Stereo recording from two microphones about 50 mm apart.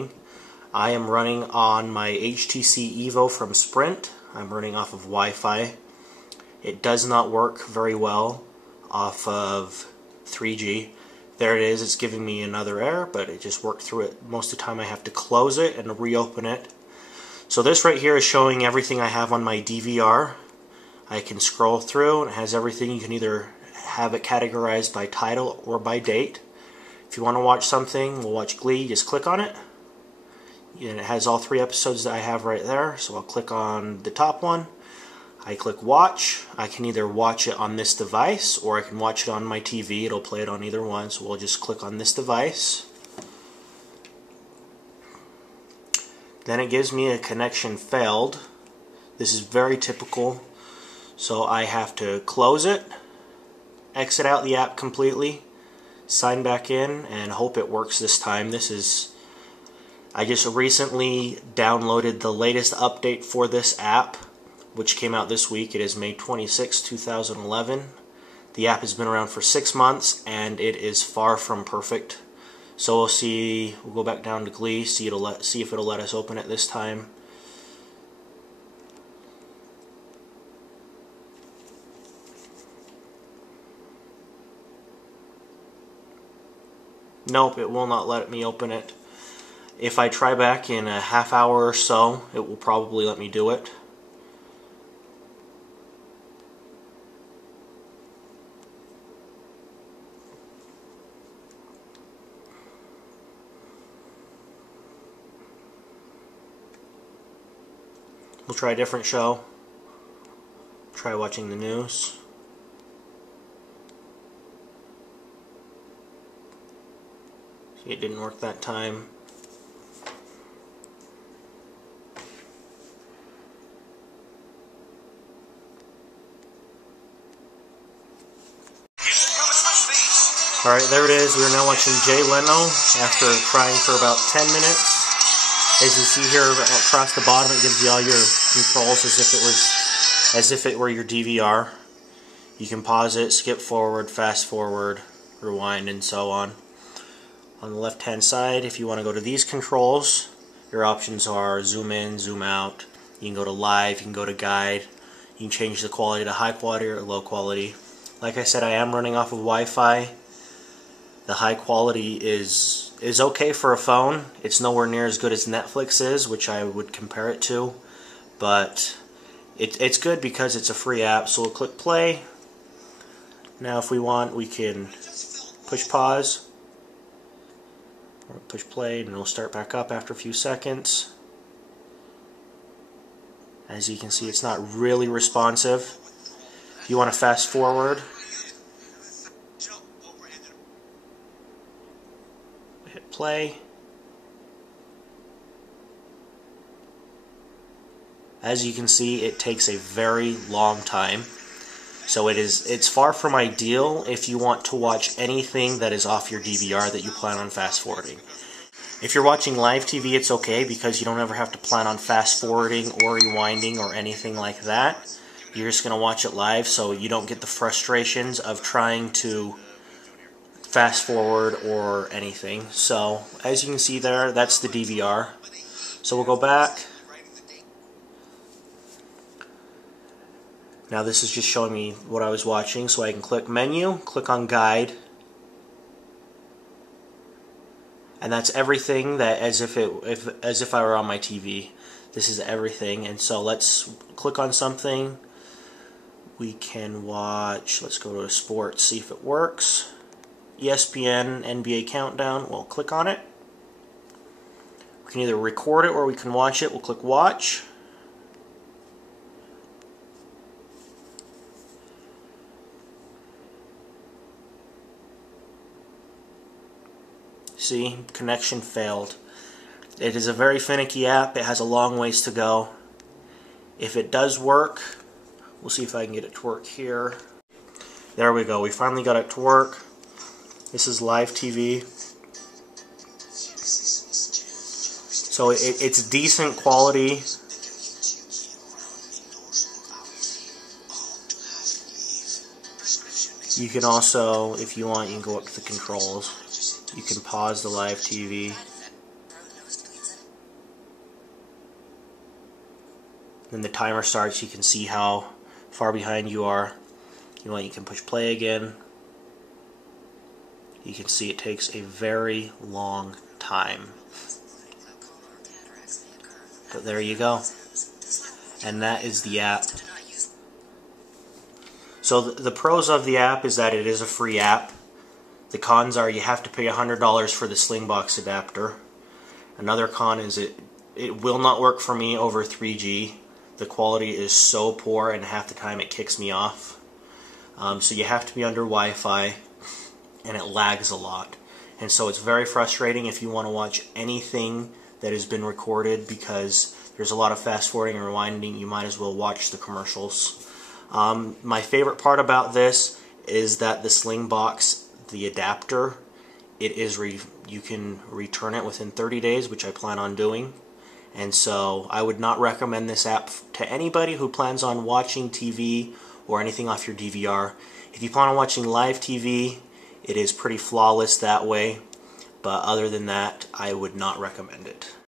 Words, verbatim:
I am running on my H T C Evo from Sprint. I'm running off of Wi-Fi. It does not work very well off of three G. There it is, it's giving me another error, but it just worked through it. Most of the time I have to close it and reopen it. So this right here is showing everything I have on my D V R. I can scroll through, and it has everything. You can either have it categorized by title or by date. If you want to watch something, we'll watch Glee, just click on it. And it has all three episodes that I have right there. So I'll click on the top one. I click watch. I can either watch it on this device or I can watch it on my T V. It'll play it on either one. So we'll just click on this device. Then it gives me a connection failed. This is very typical. So I have to close it, exit out the app completely, sign back in, and hope it works this time. This is, I just recently downloaded the latest update for this app, which came out this week. It is May twenty-sixth, two thousand eleven. The app has been around for six months, and it is far from perfect. So we'll see, we'll go back down to Glee, see, it'll let, see if it'll let us open it this time. Nope, it will not let me open it. If I try back in a half hour or so, it will probably let me do it. We'll try a different show. Try watching the news. It didn't work that time. Alright, there it is. We are now watching Jay Leno after trying for about ten minutes. As you see here across the bottom, it gives you all your controls as if it was as if it were your D V R. You can pause it, skip forward, fast forward, rewind, and so on. On the left hand side, if you want to go to these controls, your options are zoom in, zoom out. You can go to live, you can go to guide. You can change the quality to high quality or low quality. Like I said, I am running off of Wi-Fi. The high quality is is okay for a phone. It's nowhere near as good as Netflix is, which I would compare it to. But it, it's good because it's a free app. So we'll click play. Now if we want, we can push pause. Or push play and it'll start back up after a few seconds. As you can see, it's not really responsive. If you want to fast forward, hit play. As you can see, it takes a very long time. So it is, it's far from ideal if you want to watch anything that is off your D V R that you plan on fast-forwarding. If you're watching live T V, it's okay because you don't ever have to plan on fast-forwarding or rewinding or anything like that. You're just going to watch it live, so you don't get the frustrations of trying to fast-forward or anything. So, as you can see there, that's the D V R. So we'll go back. Now this is just showing me what I was watching, so I can click Menu, click on Guide, and that's everything that as if it if as if I were on my T V. This is everything, and so let's click on something. We can watch. Let's go to sports, see if it works. E S P N N B A Countdown. We'll click on it. We can either record it or we can watch it. We'll click Watch. See, connection failed. It is a very finicky app. It has a long ways to go. If it does work, we'll see if I can get it to work here. There we go. We finally got it to work. This is live T V. So it, it's decent quality. You can also, if you want, you can go up to the controls. You can pause the live T V. Then the timer starts, you can see how far behind you are. You want, you can push play again. You can see it takes a very long time. But there you go. And that is the app. So the, the pros of the app is that it is a free app. The cons are you have to pay one hundred dollars for the Slingbox adapter. Another con is it it will not work for me over three G. The quality is so poor and half the time it kicks me off. Um, so you have to be under Wi-Fi and it lags a lot. And so it's very frustrating if you want to watch anything that has been recorded because there's a lot of fast forwarding and rewinding. You might as well watch the commercials. Um, my favorite part about this is that the Slingbox, the adapter, it is re you can return it within thirty days, which I plan on doing. And so I would not recommend this app to anybody who plans on watching T V or anything off your D V R. If you plan on watching live T V, it is pretty flawless that way, but other than that, I would not recommend it.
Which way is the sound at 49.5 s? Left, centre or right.
Centre.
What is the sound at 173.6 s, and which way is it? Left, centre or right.
Speech, centre.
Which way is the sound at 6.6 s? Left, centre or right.
Centre.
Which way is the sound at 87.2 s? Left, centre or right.
Centre.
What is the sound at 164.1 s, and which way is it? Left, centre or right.
Speech, centre.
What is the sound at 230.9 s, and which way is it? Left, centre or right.
Speech, centre.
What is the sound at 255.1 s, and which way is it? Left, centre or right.
Speech, centre.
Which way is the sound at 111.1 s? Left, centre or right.
Centre.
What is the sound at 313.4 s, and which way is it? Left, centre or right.
Speech, centre.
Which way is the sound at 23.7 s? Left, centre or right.
Centre.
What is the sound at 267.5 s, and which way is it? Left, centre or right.
Speech, centre.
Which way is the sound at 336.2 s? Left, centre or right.
Right.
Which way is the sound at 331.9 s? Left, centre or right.
Right.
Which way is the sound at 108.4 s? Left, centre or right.
Centre.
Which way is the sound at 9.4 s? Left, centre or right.
Centre.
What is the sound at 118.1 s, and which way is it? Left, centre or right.
Speech, centre.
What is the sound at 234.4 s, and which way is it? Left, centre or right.
Speech, centre.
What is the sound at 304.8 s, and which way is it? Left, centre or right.
Speech, centre.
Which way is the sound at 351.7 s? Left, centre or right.
Centre.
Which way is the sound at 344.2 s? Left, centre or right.
Right.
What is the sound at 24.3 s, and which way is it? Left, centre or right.
Speech, centre.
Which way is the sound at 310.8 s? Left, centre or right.
Centre.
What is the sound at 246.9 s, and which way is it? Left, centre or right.
Speech, left.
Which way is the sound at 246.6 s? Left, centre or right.
Centre.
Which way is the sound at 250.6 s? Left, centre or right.
Left.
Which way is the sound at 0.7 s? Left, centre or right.
Right.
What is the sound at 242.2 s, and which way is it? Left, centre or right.
Speech, centre.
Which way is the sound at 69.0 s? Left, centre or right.
Centre.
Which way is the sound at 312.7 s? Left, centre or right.
Centre.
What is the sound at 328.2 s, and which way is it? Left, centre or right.
Speech, right.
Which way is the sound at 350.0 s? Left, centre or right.
Centre.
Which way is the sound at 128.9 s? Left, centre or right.
Centre.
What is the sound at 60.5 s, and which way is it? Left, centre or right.
Speech, centre.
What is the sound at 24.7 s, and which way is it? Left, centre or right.
Speech, centre.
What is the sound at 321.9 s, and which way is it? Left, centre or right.
Speech, centre.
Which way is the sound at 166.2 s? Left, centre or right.
Centre.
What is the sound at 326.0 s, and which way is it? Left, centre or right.
Speech, centre.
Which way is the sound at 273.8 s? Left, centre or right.
Centre.